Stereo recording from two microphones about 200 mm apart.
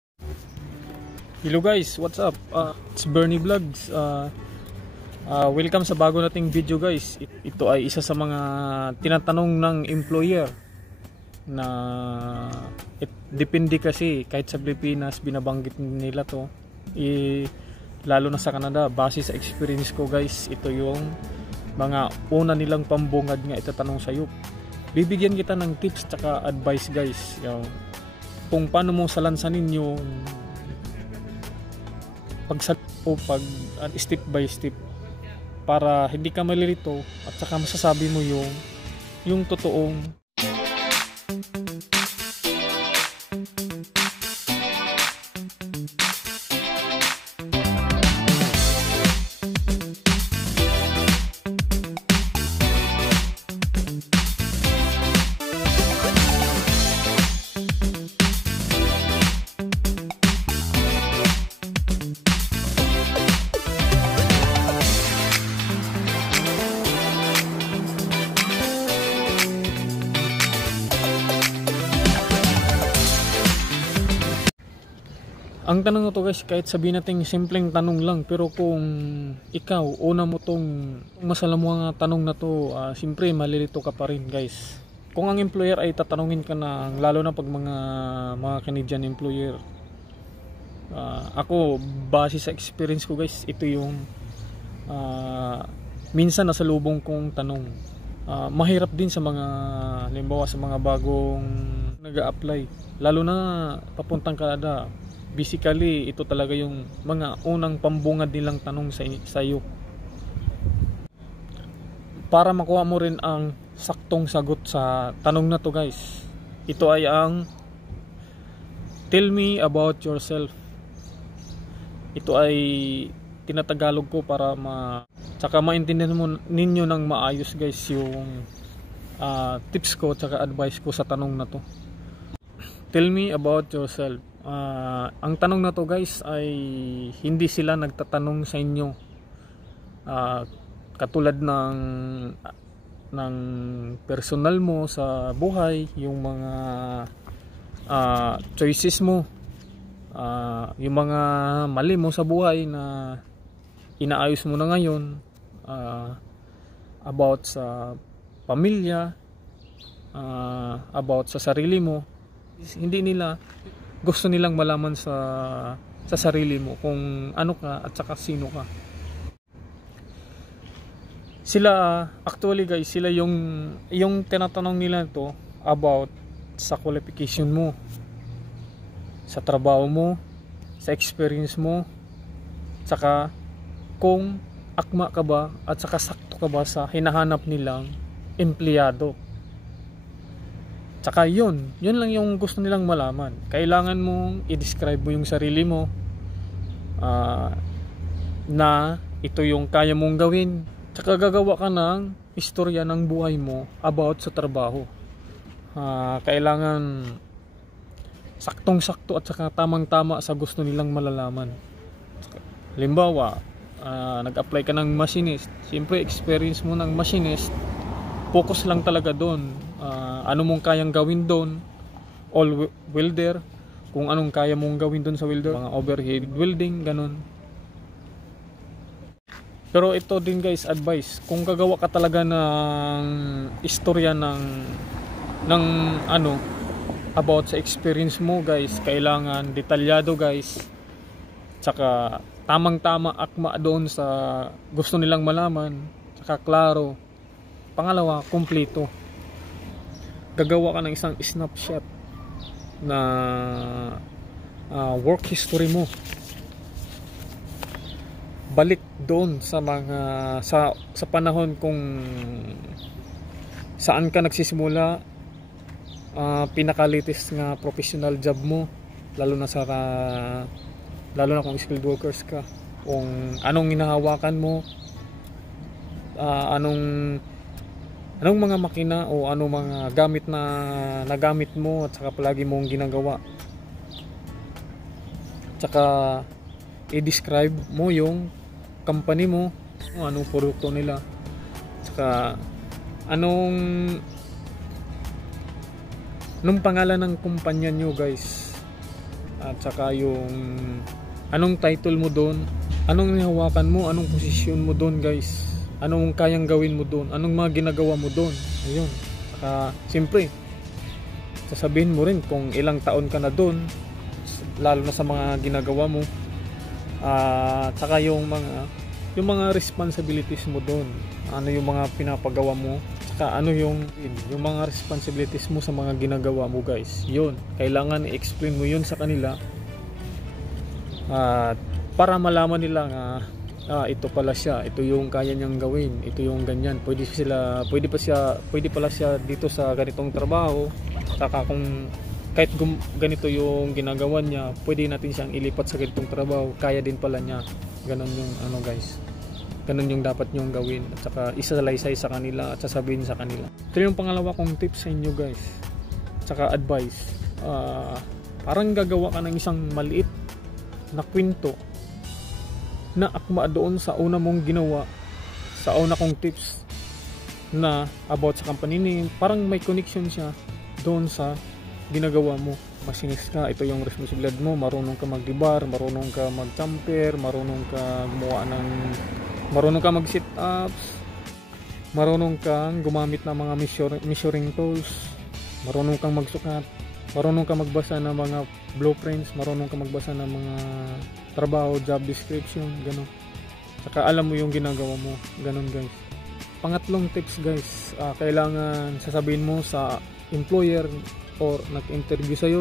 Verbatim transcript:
Hello guys, what's up? Uh, it's Bernie Vlogs. Uh, uh, welcome sa bago nating video guys. Ito ay isa sa mga tinatanong ng employer na it, depende kasi kahit sa Pilipinas binabanggit nila to. E, lalo na sa Canada, base sa experience ko guys, ito yung mga una nilang pambungad nga itatanong sa iyo. Bibigyan kita ng tips tsaka advice guys. Yung, kung paano mo salansanin yung pag o pag uh, step by step para hindi ka malilito at saka masasabi mo yung yung totoong ang tanong na to guys, kahit sabihin natin simpleng tanong lang, pero kung ikaw una mo tong masalamuhang tanong na to, uh, siyempre malilito ka pa rin guys. Kung ang employer ay tatanungin ka na, lalo na pag mga mga Canadian employer, uh, ako base sa experience ko guys, ito yung uh, minsan nasalubong kong tanong. Uh, mahirap din sa mga halimbawa sa mga bagong nag-a-apply, lalo na papuntang Canada. Basically, ito talaga yung mga unang pambungad nilang tanong sa, sa iyo. Para makuha mo rin ang saktong sagot sa tanong na to guys, ito ay ang tell me about yourself. Ito ay tinatagalog ko para ma tsaka maintindihan mo ninyo ng maayos guys yung uh, tips ko tsaka advice ko sa tanong na to. Tell me about yourself. Uh, ang tanong na to guys ay hindi sila nagtatanong sa inyo uh, katulad ng ng personal mo sa buhay, yung mga uh, choices mo, uh, yung mga mali mo sa buhay na inaayos mo na ngayon, uh, about sa pamilya, uh, about sa sarili mo. Hindi nila gusto nilang malaman sa sa sarili mo kung ano ka at saka sino ka. Sila actually guys, sila yung yung tinatanong nila to about sa qualification mo, sa trabaho mo, sa experience mo, saka kung akma ka ba at saka sakto ka ba sa hinahanap nilang empleyado. Tsaka yun, yun lang yung gusto nilang malaman. Kailangan mong i-describe mo yung sarili mo, uh, na ito yung kaya mong gawin. Tsaka gagawa ka ng istorya ng buhay mo about sa trabaho. Uh, kailangan saktong-sakto at saka tamang-tama sa gusto nilang malalaman. Halimbawa, uh, nag-apply ka ng machinist, siyempre experience mo ng machinist, focus lang talaga doon. Uh, ano mong kayang gawin doon, all welder, kung anong kaya mong gawin doon sa welder, mga overhead welding, ganun. Pero ito din guys, advice, kung gagawa ka talaga ng istorya ng ng ano about sa experience mo guys, kailangan detalyado guys, tsaka tamang-tama, akma doon sa gusto nilang malaman, tsaka klaro. Pangalawa, kumpleto. Gagawa ka ng isang snapshot na uh, work history mo. Balik doon sa mga sa sa panahon kung saan ka nagsisimula, uh, pinaka-latest nga professional job mo, lalo na sa uh, lalo na kung skilled workers ka, kung anong hinahawakan mo, uh, anong anong mga makina o anong mga gamit na nagamit mo at saka palagi mong ginagawa. Tsaka i-describe mo yung company mo, anong produkto nila, tsaka anong anong pangalan ng kumpanya nyo guys, at saka yung anong title mo doon, anong nihawakan mo, anong posisyon mo doon guys, anong kayang gawin mo doon, anong mga ginagawa mo doon. Ayun. Saka siyempre sasabihin mo rin kung ilang taon ka na doon, lalo na sa mga ginagawa mo, at uh, saka yung mga yung mga responsibilities mo doon, ano yung mga pinapagawa mo, saka ano yung yung mga responsibilities mo sa mga ginagawa mo guys. Yun, kailangan i-explain mo yun sa kanila, at uh, para malaman nila nga ah, ito pala siya, ito yung kaya niyang gawin, ito yung ganyan, pwede sila pwede pa siya pwede pala siya dito sa ganitong trabaho. Saka kung kahit gum, ganito yung ginagawa niya, pwede natin siyang ilipat sa ganitong trabaho, kaya din pala niya. Ganon yung ano guys, ganon yung dapat nyong gawin, at saka isalaysay sa kanila at sasabihin sa kanila. Ito yung pangalawa kong tips sa inyo guys, at saka advice. Uh, parang gagawa ka ng isang maliit na kwento na akma doon sa una mong ginawa, sa una kong tips na about sa company name. Parang may connection siya doon sa ginagawa mo. Machinist ka, ito yung responsibilidad mo, marunong ka mag-debar, marunong ka mag-champer, marunong ka gumawa ng marunong ka mag-sit ups, marunong kang gumamit ng mga measure, measuring tools, marunong kang magsukat, marunong ka magbasa ng mga blueprints, marunong ka magbasa ng mga trabaho, job description, gano'n. Saka alam mo yung ginagawa mo, gano'n guys. Pangatlong tips guys, uh, kailangan sasabihin mo sa employer or nag-interview sa'yo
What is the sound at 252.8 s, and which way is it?
Speech, 5° left (ahead or behind).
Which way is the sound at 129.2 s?
10° left (ahead or behind).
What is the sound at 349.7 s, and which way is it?
Speech, 5° left (ahead or behind).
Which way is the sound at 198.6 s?
5° left (ahead or behind).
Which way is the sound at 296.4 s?
5° left (ahead or behind).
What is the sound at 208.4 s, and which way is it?
Speech, 5° left (ahead or behind).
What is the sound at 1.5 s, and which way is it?
Speech, centre (ahead or behind).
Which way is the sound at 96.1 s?
5° left (ahead or behind).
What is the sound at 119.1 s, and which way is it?
Speech, 10° left (ahead or behind).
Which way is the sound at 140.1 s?
5° left (ahead or behind).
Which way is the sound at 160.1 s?
5° left (ahead or behind).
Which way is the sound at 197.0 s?
5° left (ahead or behind).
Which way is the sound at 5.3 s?
5° left (ahead or behind).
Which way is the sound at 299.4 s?
5° left (ahead or behind).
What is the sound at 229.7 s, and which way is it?
Speech, 5° left (ahead or behind).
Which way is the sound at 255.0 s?
5° left (ahead or behind).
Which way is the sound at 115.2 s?
5° left (ahead or behind).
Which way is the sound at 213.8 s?
5° left (ahead or behind).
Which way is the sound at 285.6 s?
10° left (ahead or behind).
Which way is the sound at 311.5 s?
5° left (ahead or behind).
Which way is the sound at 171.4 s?
5° left (ahead or behind).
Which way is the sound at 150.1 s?
5° left (ahead or behind).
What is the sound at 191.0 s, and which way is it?
Speech, 5° left (ahead or behind).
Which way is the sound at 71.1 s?
Centre (ahead or behind).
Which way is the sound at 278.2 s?
5° left (ahead or behind).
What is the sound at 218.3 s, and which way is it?
Speech, 5° left (ahead or behind).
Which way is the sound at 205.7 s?
5° left (ahead or behind).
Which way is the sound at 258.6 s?
5° left (ahead or behind).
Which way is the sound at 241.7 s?
5° left (ahead or behind).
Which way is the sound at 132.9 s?
5° left (ahead or behind).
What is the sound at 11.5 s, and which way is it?
Speech, 5° left (ahead or behind).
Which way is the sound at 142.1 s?
5° left (ahead or behind).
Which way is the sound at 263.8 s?
10° left (ahead or behind).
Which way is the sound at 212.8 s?
5° left (ahead or behind).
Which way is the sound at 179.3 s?
5° left (ahead or behind).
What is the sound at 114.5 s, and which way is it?
Speech, 20° right (ahead or behind).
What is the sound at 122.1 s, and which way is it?
Speech, 10° left (ahead or behind).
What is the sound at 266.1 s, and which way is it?
Speech, 10° left (ahead or behind).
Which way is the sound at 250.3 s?
5° left (ahead or behind).